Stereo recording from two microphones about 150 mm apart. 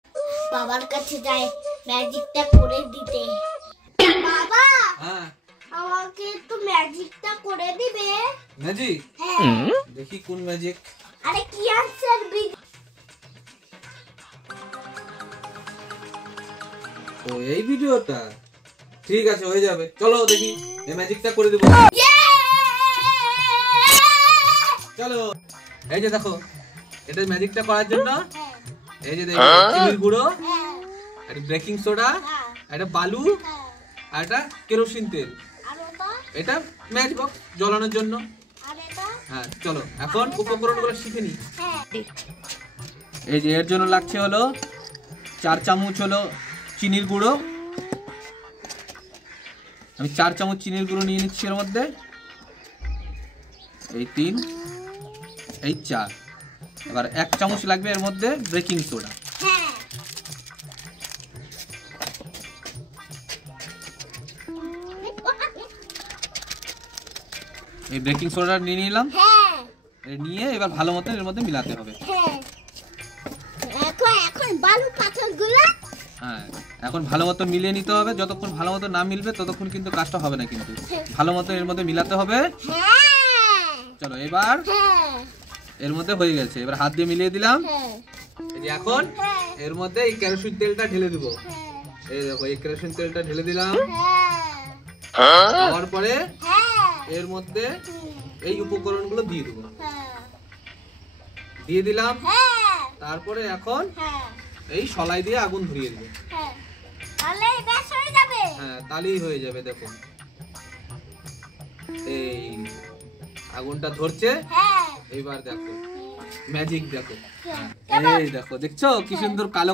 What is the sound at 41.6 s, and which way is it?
Music, 20° left (ahead or behind).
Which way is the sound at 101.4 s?
Centre (ahead or behind).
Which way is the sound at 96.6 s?
10° left (ahead or behind).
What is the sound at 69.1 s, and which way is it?
Babbling, 55° right (ahead or behind).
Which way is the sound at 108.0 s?
10° left (ahead or behind).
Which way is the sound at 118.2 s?
Centre (ahead or behind).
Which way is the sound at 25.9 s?
10° left (ahead or behind).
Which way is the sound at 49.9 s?
10° left (ahead or behind).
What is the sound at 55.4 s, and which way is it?
A man's voice, 5° left (ahead or behind).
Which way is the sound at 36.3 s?
5° left (ahead or behind).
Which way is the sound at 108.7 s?
Centre (ahead or behind).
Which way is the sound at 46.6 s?
5° left (ahead or behind).